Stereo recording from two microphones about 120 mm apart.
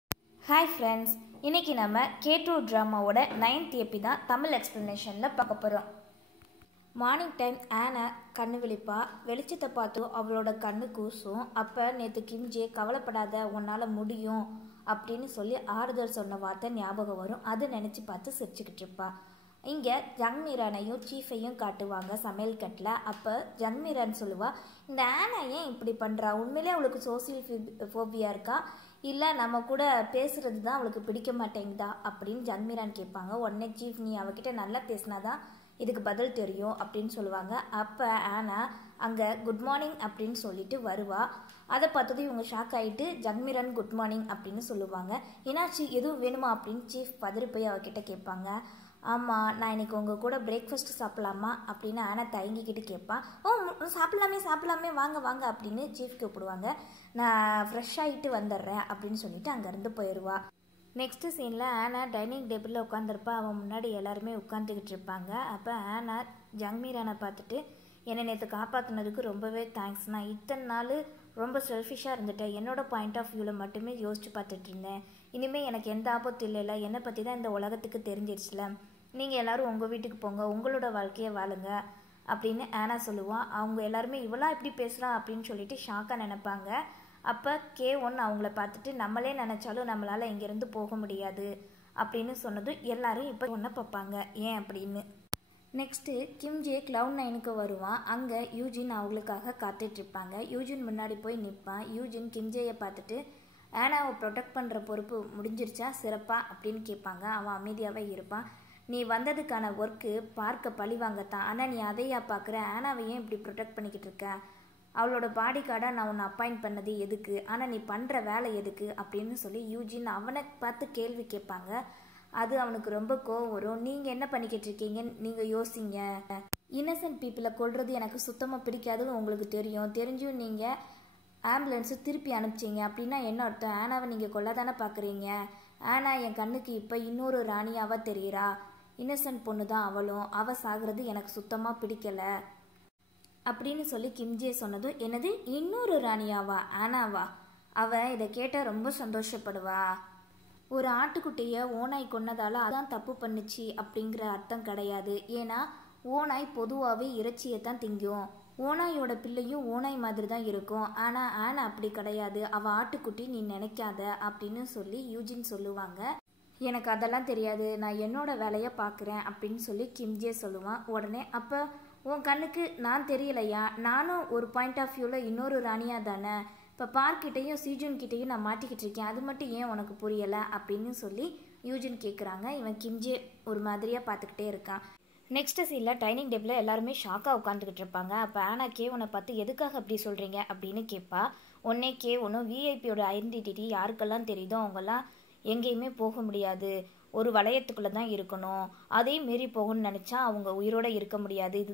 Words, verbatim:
Hi friends, இன்னைக்கு நம்ம K two dramaவோட ninth episode தான் தமிழ் எக்ஸ்பிளனேஷன்ல பார்க்க போறோம். மார்னிங் டைம் ஆனா கண்ணு விழிப்பா, வெளிச்சத்தை பார்த்து அவளோட கண்ணு கூசும். அப்ப நேத்து கிம்ஜே கவலைப்படாத, உன்னால முடியும் அப்படின்னு சொல்லி ஆறுதல் சொன்ன வார்த்தை ஞாபகம் வரும். அதை நினைச்சு பார்த்து சிரிச்சுக்கிட்டு இருப்பா. இங்க ஜங்மீரானையும் சீஃபையும் காட்டுவாங்க சமையல் கட்டில். அப்போ ஜங்மீரான் சொல்லுவா, இந்த ஆனா ஏன் இப்படி பண்ணுறா? உண்மையிலே அவளுக்கு சோசியல் ஃபோபியா இருக்கா, இல்லை நம்ம கூட பேசுறது தான் அவளுக்கு பிடிக்க மாட்டேங்குதா அப்படின்னு ஜங்மீரான் கேட்பாங்க. உடனே சீஃப், நீ அவகிட்ட நல்லா பேசினாதான் இதுக்கு பதில் தெரியும் அப்படின்னு சொல்லுவாங்க. அப்போ ஆனா அங்கே குட் மார்னிங் அப்படின்னு சொல்லிட்டு வருவா. அதை பார்த்ததும் இவங்க ஷாக் ஆகிட்டு ஜங்மீரான் குட் மார்னிங் அப்படின்னு சொல்லுவாங்க. என்னாச்சு, எதுவும் வேணுமா அப்படின்னு சீஃப் பதறி போய் அவகிட்ட கேட்பாங்க. ஆமாம், நான் இன்னைக்கு உங்கள் கூட பிரேக்ஃபாஸ்ட் சாப்பிட்லாமா அப்படின்னு ஆனா தயங்கிக்கிட்டு கேட்பான். ஓ சாப்பிட்லாமே சாப்பிட்லாமே வாங்க வாங்க அப்படின்னு சீஃப் கூப்பிடுவாங்க. நான் ஃப்ரெஷ் ஆகிட்டு வந்துடுறேன் அப்படின்னு சொல்லிட்டு அங்கேருந்து போயிடுவா. நெக்ஸ்ட் சீனில் ஆனா டைனிங் டேபிளில் உட்காந்துருப்பா. அவன் முன்னாடி எல்லாருமே உட்காந்துக்கிட்டு இருப்பாங்க. அப்போ ஆனா ஜங்மீரானை பார்த்துட்டு, என்னை நேற்று காப்பாற்றினதுக்கு ரொம்பவே தேங்க்ஸ். நான் இத்தனை நாள் ரொம்ப செல்ஃபிஷாக இருந்துட்டேன். என்னோட பாயிண்ட் ஆஃப் வியூவில் மட்டுமே யோசிச்சு பார்த்துட்டு இருந்தேன். இனிமேல் எனக்கு எந்த ஆபத்தும் இல்லைல்ல, என்னை பற்றி தான் இந்த உலகத்துக்கு தெரிஞ்சிருச்சுல. நீங்கள் எல்லோரும் உங்கள் வீட்டுக்கு போங்க, உங்களோட வாழ்க்கையை வாழுங்க அப்படின்னு ஆனா சொல்லுவான். அவங்க எல்லாருமே இவளா இப்படி பேசுகிறான் அப்படின்னு சொல்லிட்டு ஷாக்காக நினைப்பாங்க. அப்போ கே ஒன் அவங்கள பார்த்துட்டு, நம்மளே நினச்சாலும் நம்மளால் இங்கேருந்து போக முடியாது அப்படின்னு சொன்னதும் எல்லாரும் இப்போ ஒன்றை பார்ப்பாங்க ஏன் அப்படின்னு. நெக்ஸ்ட்டு கிம்ஜே கிளவுட் நைனுக்கு வருவான். அங்கே யூஜின் அவங்களுக்காக காத்துட்ருப்பாங்க. யூஜின் முன்னாடி போய் நிற்பான். யூஜின் கிம்ஜேயை பார்த்துட்டு, ஆனாவை ப்ரொடெக்ட் பண்ணுற பொறுப்பு முடிஞ்சிருச்சா சிறப்பா அப்படின்னு கேட்பாங்க. அவன் அமைதியாகவே இருப்பான். நீ வந்ததுக்கான ஒர்க்கு பார்க்க பழி வாங்கத்தான், ஆனால் நீ அதையா பார்க்குற? ஆனாவையும் இப்படி ப்ரொடெக்ட் பண்ணிக்கிட்டு இருக்க? அவளோட பாடி கார்டாக நான் உன்னை அப்பாயிண்ட் பண்ணது எதுக்கு? ஆனால் நீ பண்ணுற வேலை எதுக்கு அப்படின்னு சொல்லி யூஜின் அவனை பார்த்து கேள்வி கேட்பாங்க. அது அவனுக்கு ரொம்ப கோவம் வரும். நீங்கள் என்ன பண்ணிக்கிட்டு இருக்கீங்க, நீங்கள் யோசிங்க. இன்னசென்ட் பீப்புளை கொல்றது எனக்கு சுத்தமாக பிடிக்காதுன்னு உங்களுக்கு தெரியும். தெரிஞ்சும் நீங்கள் ஆம்புலன்ஸு திருப்பி அனுப்பிச்சிங்க அப்படின்னா என்ன அர்த்தம்? ஆனாவை நீங்கள் கொல்ல தானே பார்க்குறீங்க. ஆனா என் கண்ணுக்கு இப்போ இன்னொரு ராணியாவாக தெரிகிறா. இன்னசென்ட் பொண்ணு தான் அவளும். அவள் சாகிறது எனக்கு சுத்தமாக பிடிக்கலை அப்படின்னு சொல்லி கிம்ஜே சொன்னதும், என்னது இன்னொரு ராணியாவா? ஆனாவா? அவள் இதை கேட்டால் ரொம்ப சந்தோஷப்படுவா. ஒரு ஆட்டுக்குட்டியை ஓனாய் கொன்னதால அதான் தப்பு பண்ணுச்சு அப்படிங்கிற அர்த்தம் கிடையாது. ஏன்னா ஓனாய் பொதுவாகவே இறைச்சியை தான் திங்கும். ஓனாயோட பிள்ளையும் ஓனாய் மாதிரி தான் இருக்கும். ஆனால் ஆனா அப்படி கிடையாது, அவள் ஆட்டுக்குட்டி, நீ நினைக்காத அப்படின்னு சொல்லி யூஜின் சொல்லுவாங்க. எனக்கு அதெல்லாம் தெரியாது, நான் என்னோட வேலையை பார்க்குறேன் அப்படின்னு சொல்லி கிம்ஜே சொல்லுவான். உடனே அப்போ உன் கண்ணுக்கு நான் தெரியலையா? நானும் ஒரு பாயிண்ட் ஆஃப் வியூவில் இன்னொரு ராணியாக தானே. இப்போ பார்க்கிட்டையும் சீஜூன் கிட்டையும் நான் மாட்டிக்கிட்டு இருக்கேன், அது மட்டும் ஏன் உனக்கு புரியலை அப்படின்னு சொல்லி யூஜின் கேட்குறாங்க. இவன் கிம்ஜே ஒரு மாதிரியாக பார்த்துக்கிட்டே இருக்கான். நெக்ஸ்ட் சீனில் டைனிங் டேபிளில் எல்லாருமே ஷாக்காக உட்காந்துக்கிட்டு இருப்பாங்க. அப்போ ஆனா கே ஒன்னை பார்த்து எதுக்காக அப்படி சொல்கிறீங்க அப்படின்னு கேட்பா. உடனே கே ஒன்றும் விஐபியோட ஐடென்டிட்டி யாருக்கெல்லாம் தெரியுதோ அவங்கெல்லாம் எங்கேயுமே போக முடியாது, ஒரு வளையத்துக்குள்ளே தான் இருக்கணும். அதே மீறி போகணும்னு நினச்சா அவங்க உயிரோடு இருக்க முடியாது. இது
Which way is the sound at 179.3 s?
30° left (ahead or behind).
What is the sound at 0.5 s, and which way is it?
A woman's voice, 35° left (ahead or behind).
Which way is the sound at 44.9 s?
40° left (ahead or behind).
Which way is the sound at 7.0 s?
45° left (ahead or behind).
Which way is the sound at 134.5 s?
35° left (ahead or behind).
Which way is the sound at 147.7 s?
30° left (ahead or behind).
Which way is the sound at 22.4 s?
40° left (ahead or behind).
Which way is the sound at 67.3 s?
20° left (ahead or behind).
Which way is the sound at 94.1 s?
30° left (ahead or behind).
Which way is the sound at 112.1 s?
25° left (ahead or behind).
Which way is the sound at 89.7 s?
15° left (ahead or behind).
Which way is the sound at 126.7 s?
40° left (ahead or behind).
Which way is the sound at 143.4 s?
35° left (ahead or behind).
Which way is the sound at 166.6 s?
35° left (ahead or behind).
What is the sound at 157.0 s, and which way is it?
A woman's voice, 35° left (ahead or behind).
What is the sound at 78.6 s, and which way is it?
A woman's voice, 25° left (ahead or behind).